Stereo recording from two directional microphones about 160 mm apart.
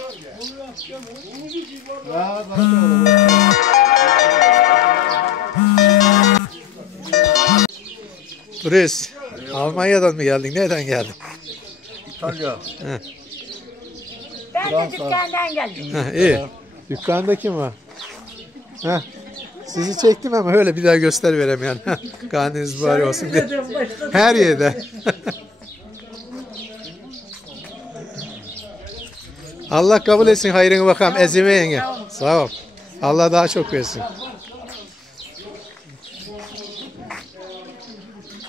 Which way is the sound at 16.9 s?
15° right (ahead or behind).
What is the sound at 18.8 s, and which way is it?
Speech, 20° right (ahead or behind).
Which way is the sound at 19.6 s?
25° right (ahead or behind).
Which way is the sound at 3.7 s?
55° left (ahead or behind).